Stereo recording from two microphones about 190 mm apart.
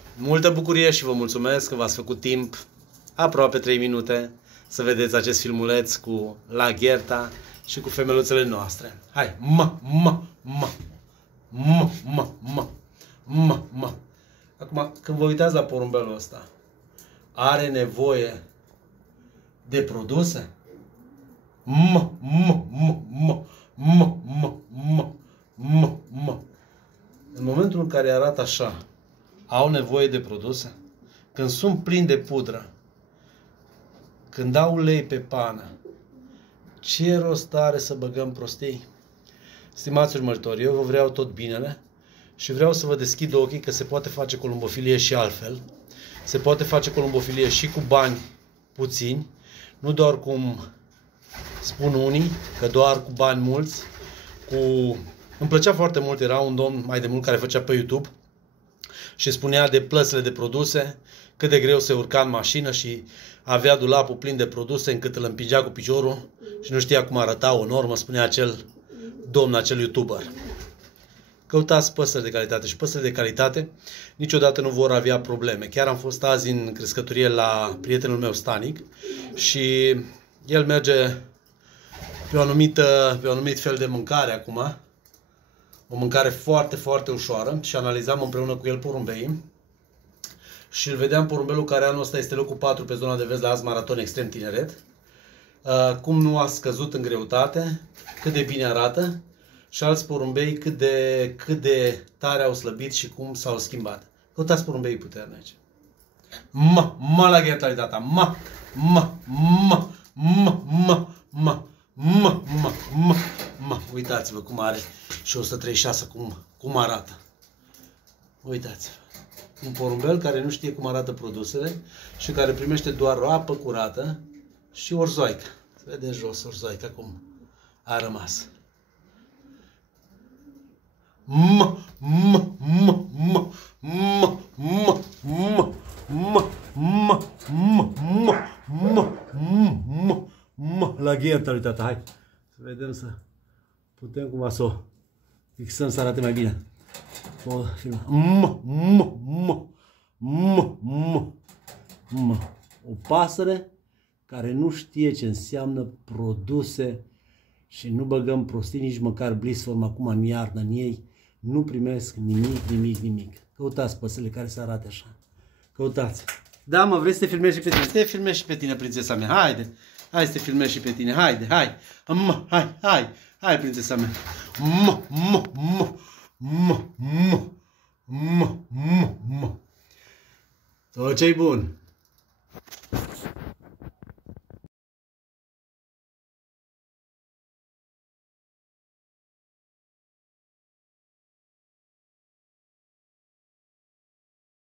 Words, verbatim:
Multă bucurie și vă mulțumesc că v-ați făcut timp, aproape trei minute, să vedeți acest filmuleț cu Lagerta și cu femeluțele noastre. Hai, mă, mă, mă, mă, mă, mă, mă, mă. Acum, când vă uitați la porumbelul ăsta, are nevoie de produse? Mă, mă, mă, mă, mă, mă, mă, mă, mă. În momentul în care arată așa, au nevoie de produse? Când sunt plini de pudră, când dau ulei pe pană, ce rost are să băgăm prostii? Stimați urmăritori, eu vă vreau tot binele și vreau să vă deschid ochii că se poate face columbofilie și altfel. Se poate face columbofilie și cu bani puțini, nu doar cum spun unii, că doar cu bani mulți. Cu... Îmi plăcea foarte mult, era un domn mai de mult care făcea pe YouTube și spunea de plățile de produse, cât de greu se urca în mașină și avea dulapul plin de produse încât îl împingea cu piciorul și nu știa cum arăta o normă, spunea acel domn, acel YouTuber. Căutați păsări de calitate și păsări de calitate niciodată nu vor avea probleme. Chiar am fost azi în crescătorie la prietenul meu Stanic și el merge pe, o anumită, pe un anumit fel de mâncare acum, o mâncare foarte, foarte ușoară și analizam împreună cu el porumbei și îl vedeam porumbelul care anul ăsta este locul patru pe zona de vest la azi maraton extrem tineret, cum nu a scăzut în greutate, cât de bine arată și alți porumbei cât de, cât de tare au slăbit și cum s-au schimbat. Căutați porumbei puternici. Mă, mă la ghertalitata, mă, mă, mă, mă, mă, mă, mă, mă, mă, mă. Uitați-vă cum are și o sută treizeci și șase cum, cum arată. Uitați-vă. Un porumbel care nu știe cum arată produsele și care primește doar o apă curată și orzoică. Se vede jos orzoica cum a rămas. Mă, mă, mă, mă, mă, mă, mă, mă, mă, mă, mă, mă, mă, mă, la ghertă, uitați, hai, să vedem să putem cumva să o fixăm să arate mai bine. O filmăm. Mă, mă, mă, mă, mă, mă, o pasăre care nu știe ce înseamnă produse și nu băgăm prostii, nici măcar Blissform acum în iarnă în ei, nu primesc nimic, nimic, nimic. Căutați păsările care se arate așa. Căutați. Da, mă, vrei să te filmezi și pe tine? Să te filmezi și pe tine, prințesa mea. Haide. Hai să te filmezi și pe tine. Haide, hai. Mă, hai, hai. Hai, prințesa mea. Mă, mă, mă, mă, mă, mă, mă, mă. Tot ce-i bun.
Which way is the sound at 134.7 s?
5° right (ahead or behind).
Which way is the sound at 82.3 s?
5° right (ahead or behind).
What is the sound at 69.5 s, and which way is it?
Speech, 5° right (ahead or behind).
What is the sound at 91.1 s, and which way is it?
Speech, 20° right (ahead or behind).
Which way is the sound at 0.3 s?
10° right (ahead or behind).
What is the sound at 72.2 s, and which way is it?
Speech, 5° right (ahead or behind).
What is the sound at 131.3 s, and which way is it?
Speech, 10° right (ahead or behind).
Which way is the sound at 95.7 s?
15° right (ahead or behind).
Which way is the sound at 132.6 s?
10° right (ahead or behind).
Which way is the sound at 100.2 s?
15° right (ahead or behind).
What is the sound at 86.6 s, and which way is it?
Speech, 10° right (ahead or behind).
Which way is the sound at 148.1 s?
Centre (ahead or behind).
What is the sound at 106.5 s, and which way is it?
Speech, 15° right (ahead or behind).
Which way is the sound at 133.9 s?
Centre (ahead or behind).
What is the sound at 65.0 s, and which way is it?
Speech, 5° right (ahead or behind).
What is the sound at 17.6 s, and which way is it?
Speech, 15° right (ahead or behind).